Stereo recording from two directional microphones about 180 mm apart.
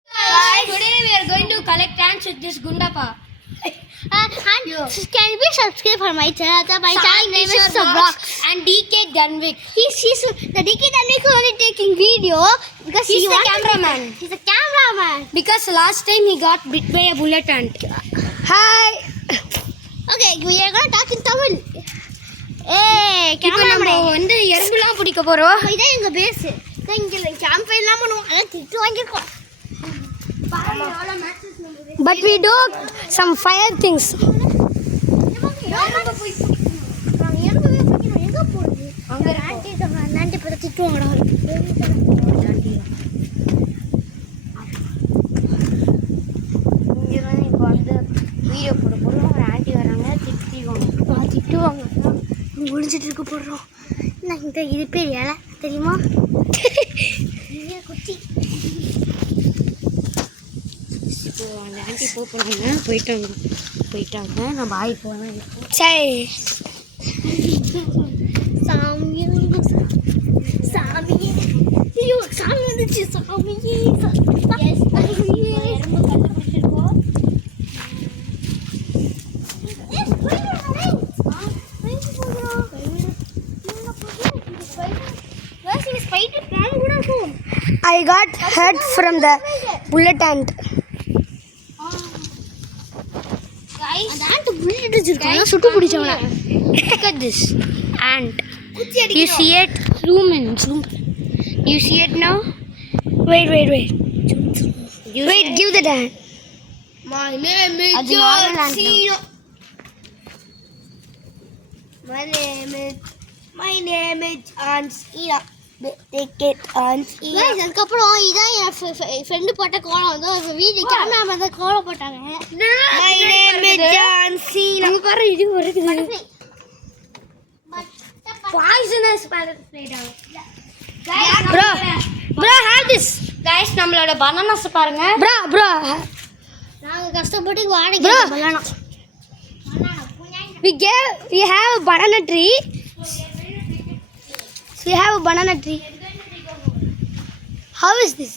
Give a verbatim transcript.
Guys, today we are going to collect ants with this Gundappa. Uh, and you. Can you please subscribe for my channel? My channel name is Sabrox and D K Danvik. He's, he's the D K Danvik is only taking video because he's he the cameraman. He's a cameraman. Because last time he got bit by a bullet ant. Hi. Okay, we are going to talk in Tamil. Hey, cameraman. நம்ம வந்து எறும்புலாம் பிடிக்க போறோம். இதான் எங்க base. இங்க camp fire எல்லாம் பண்ணுவோம். அத திட்டு வாங்கிருக்கோம். பாருங்க எவ்வளவு மேட்சஸ் நம்ம. But we do some fire things. நம்ம போய் நான் எறும்பு பிடிக்கணும். எங்க போறது? அங்க ஆன்ட்டி சொன்னாங்க. ஆன்ட்டி பத்தி திட்டுவாங்கடா. ஆன்ட்டி. இங்க வந்து இப்போ வந்து வீடியோ போட போறோம். ஒரு ஆன்ட்டி வராங்க திட்டுவாங்க. திட்டுவாங்க. ஒளிஞ்சிட்டு இருக்க போறோம். நான் இந்த இது பேர் ஏல தெரியுமா? நீங்க குச்சி. இப்போ அந்த ஆன்ட்டி போ போறாங்க. போய்ட்டாங்க. போய்ட்டாங்க. நம்ம ஆய் போனா இருக்கோம். சரி. சாமி சாமி. ஐயோ சாமி வந்துச்சு சாமி. எஸ் சாமி. எறும்பு கண்டுபிடிச்சிருக்கோம். S போய்டா. I got hurt from the bullet ant. Guys, the ant bullet அடிச்சிருக்கா சுட்டு பிடிச்சவனா. Look at this ant. You see it? Zoom in, zoom. You see it now? Wait, wait, wait. You wait, give the ant. My name is Josino. My name is My name is Ansina. Take it Ansina. Guys, அதுக்கு அப்புறம் இதான் என் friend போட்ட கோலம் வந்து ஒரு video camera வந்து கோலம் போட்டாங்க. My name is Ansina. உங்க பாரு இது வருது. Poisonous butterfly down. Guys, bro. Bro, have this. Guys, நம்மளோட bananas பாருங்க. Bro, bro. நாங்க கஷ்டப்பட்டு வாடகை பண்ணலாம். We gave we have a banana tree. We have a banana tree. How is this?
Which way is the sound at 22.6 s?
15° right (ahead or behind).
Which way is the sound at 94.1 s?
20° left (ahead or behind).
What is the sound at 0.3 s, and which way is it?
Child singing, 10° left (ahead or behind).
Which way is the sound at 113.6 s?
45° left (ahead or behind).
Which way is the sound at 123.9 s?
50° right (ahead or behind).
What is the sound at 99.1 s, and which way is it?
A woman's voice, 10° right (ahead or behind).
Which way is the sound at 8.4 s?
30° left (ahead or behind).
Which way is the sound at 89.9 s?
25° left (ahead or behind).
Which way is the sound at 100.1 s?
25° right (ahead or behind).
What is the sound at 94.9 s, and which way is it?
Speech, 60° left (ahead or behind).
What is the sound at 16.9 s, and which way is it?
Speech, 35° right (ahead or behind).